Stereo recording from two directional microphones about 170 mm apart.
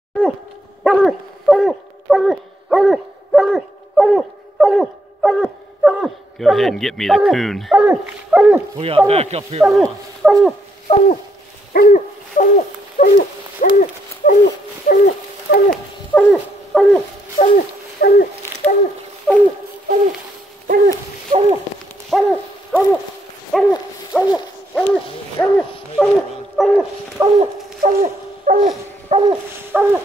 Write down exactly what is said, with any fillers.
Go ahead and get me the coon. We got back up here, Ron.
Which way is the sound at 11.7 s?
50° left (ahead or behind).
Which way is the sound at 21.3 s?
35° right (ahead or behind).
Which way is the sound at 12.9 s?
55° left (ahead or behind).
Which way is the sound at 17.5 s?
55° left (ahead or behind).